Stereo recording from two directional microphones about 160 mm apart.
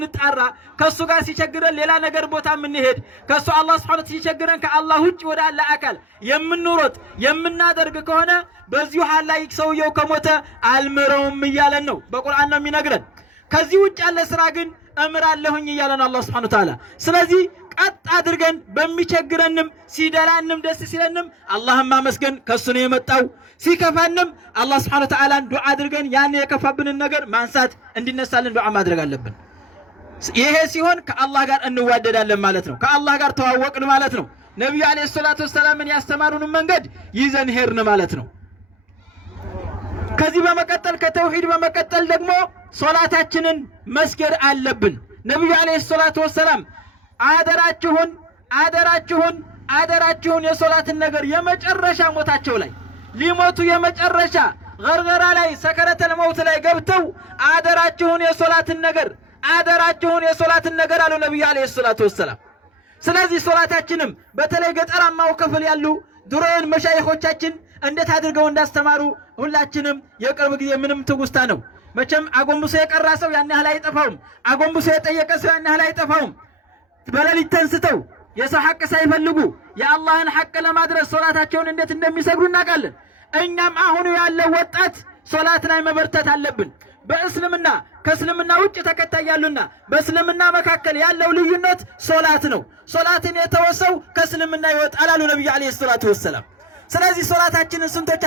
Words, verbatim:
ንጣራ ከሱ ጋር ሲቸግረን ሌላ ነገር ቦታ ምን ሄድ ከሱ አላህ Subhanahu ሲቸግረን ከአላህ ውጭ ወደ አላህ አካል የምንሮጥ የምናደርግ ከሆነ በዚሁ ሐል ላይ ሰውየው ከሞተ አልምረውም ይያለን ነው በቁርአን ነው የሚነግረን ከዚህ ውጭ ያለ ስራ ግን እምራለሁኝ ይያለን አላህ Subhanahu Wa Ta'ala ስለዚህ ቀጥ አድርገን በሚቸግረንም ሲደላንም ደስ ሲለንም አላህን ማመስገን ከሱ ነው የመጣው ሲከፋንም አላህ Subhanahu Wa Ta'ala ዱዓ አድርገን ያን የከፋብንን ነገር ማንሳት እንዲነሳልን ዱዓ ማድረግ አለብን ይሄ ሲሆን ከአላህ ጋር እንዋደዳለን ማለት ነው ከአላህ ጋር ተዋወቅን ማለት ነው ነብዩ አለይሂ ሰላቱ ወሰላምን ያስተማሩን መንገድ ይዘን ሄርን ማለት ነው ከዚህ በመቀጠል ከተውሂድ በመቀጠል ደግሞ ሶላታችንን መስገድ አለብን ነብዩ አለይሂ ሰላቱ ወሰላም አደራችሁን አደራችሁን አደራችሁን የሶላትን ነገር የመጨረሻ ሞታቸው ላይ ሊሞቱ የመጨረሻ ገርገራ ላይ ሰከረተል መውት ላይ ገብተው አደራችሁን የሶላትን ነገር አደራችሁን የሶላትን ነገር አሉ ነብዩ አለይሂ ሰላቱ ወሰላም ስለዚህ ሶላታችንም በተለይ ገጠራማው ክፍል ያሉ ድሮን መሻይኾቻችን እንዴት አድርገው እንዳስተማሩ ሁላችንም የቅርብ ጊዜ ምንም ትውስታ ነው መቼም አጎንብሶ የቀራ ሰው ያን ያህል አይጠፋውም አጎንብሶ የጠየቀ ሰው ያን ያህል አይጠፋውም በሌሊት ተንስተው የሰው ሐቅ ሳይፈልጉ የአላህን ሐቅ ለማድረስ ሶላታቸውን እንዴት እንደሚሰግዱ እናውቃለን እኛም አሁን ያለው ወጣት ሶላት ላይ መበርታት አለብን በእስልምና ከእስልምና ውጭ ተከታይ ያሉና በእስልምና መካከል ያለው ልዩነት ሶላት ነው ሶላትን የተወሰው ከእስልምና ይወጣል አሉ ነብዩ አለይሂ ሰላቱ ወሰለም ስለዚህ ሶላታችንን ስንቶች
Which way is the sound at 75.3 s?
15° right (ahead or behind).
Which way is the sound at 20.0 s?
5° right (ahead or behind).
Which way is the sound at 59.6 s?
5° right (ahead or behind).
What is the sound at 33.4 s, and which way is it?
Speech, centre (ahead or behind).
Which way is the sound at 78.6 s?
10° right (ahead or behind).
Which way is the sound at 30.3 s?
Centre (ahead or behind).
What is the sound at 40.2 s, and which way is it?
A man's voice, 10° right (ahead or behind).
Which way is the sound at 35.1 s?
10° right (ahead or behind).